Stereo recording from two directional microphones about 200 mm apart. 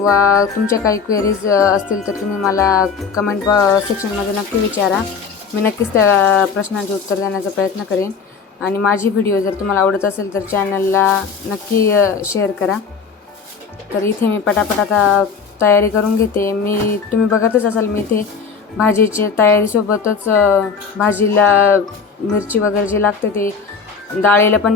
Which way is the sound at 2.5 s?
15° left (ahead or behind).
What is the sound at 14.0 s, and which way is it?
Speech, 10° left (ahead or behind).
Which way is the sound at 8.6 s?
10° left (ahead or behind).